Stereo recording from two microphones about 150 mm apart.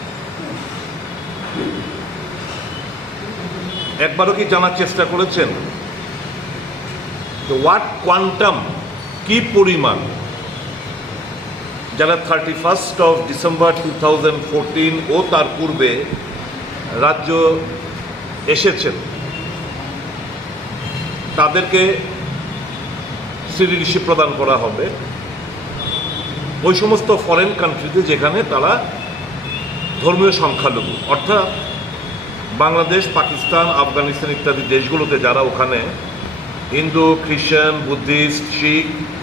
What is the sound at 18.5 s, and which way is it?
A man's voice, 40° right (ahead or behind).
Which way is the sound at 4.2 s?
40° right (ahead or behind).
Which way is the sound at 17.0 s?
35° right (ahead or behind).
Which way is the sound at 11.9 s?
15° right (ahead or behind).